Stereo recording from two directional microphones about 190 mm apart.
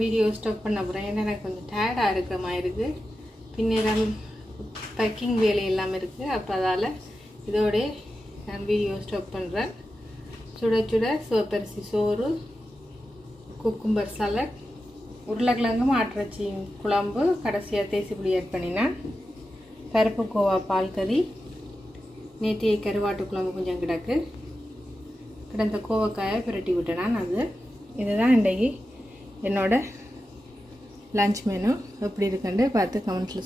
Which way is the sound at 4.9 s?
Centre (ahead or behind).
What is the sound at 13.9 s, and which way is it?
A woman's voice, centre (ahead or behind).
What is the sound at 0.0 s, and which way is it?
A woman's voice, 5° right (ahead or behind).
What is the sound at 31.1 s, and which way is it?
A woman's voice, 15° right (ahead or behind).